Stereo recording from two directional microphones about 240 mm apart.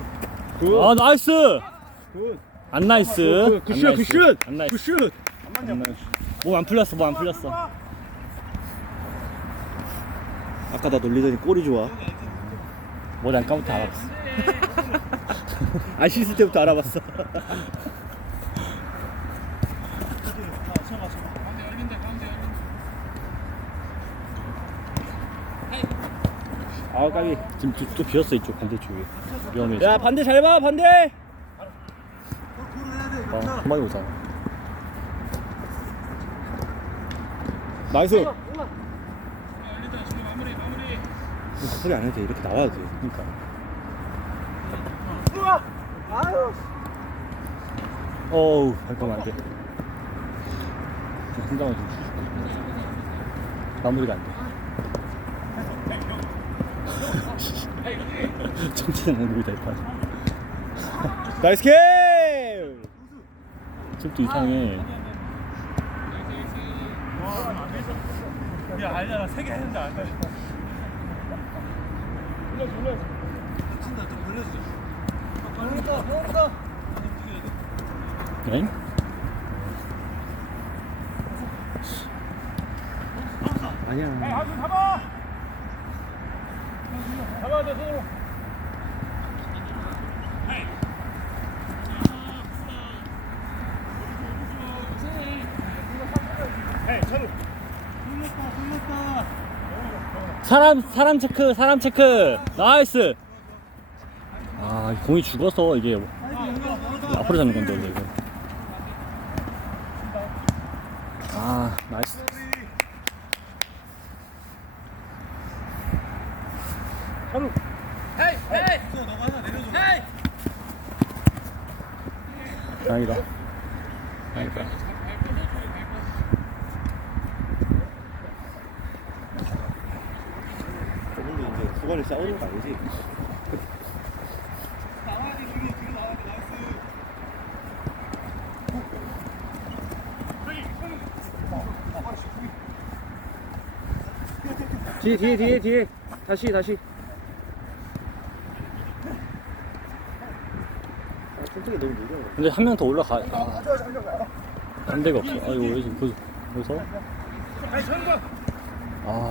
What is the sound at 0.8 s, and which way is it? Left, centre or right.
Speech, right.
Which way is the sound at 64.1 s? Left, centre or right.
Right.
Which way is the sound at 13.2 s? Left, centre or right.
Centre.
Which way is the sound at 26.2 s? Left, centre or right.
Right.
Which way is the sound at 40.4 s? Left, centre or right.
Right.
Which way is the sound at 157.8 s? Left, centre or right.
Right.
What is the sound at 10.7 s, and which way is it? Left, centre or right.
Speech, right.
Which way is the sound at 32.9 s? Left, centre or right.
Centre.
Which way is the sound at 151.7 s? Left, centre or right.
Right.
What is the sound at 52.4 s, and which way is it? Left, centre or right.
Speech, right.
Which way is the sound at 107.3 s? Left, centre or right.
Right.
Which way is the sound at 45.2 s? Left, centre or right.
Centre.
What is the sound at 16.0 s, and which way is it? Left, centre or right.
Speech, right.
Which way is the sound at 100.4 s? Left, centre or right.
Centre.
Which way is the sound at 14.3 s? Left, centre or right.
Right.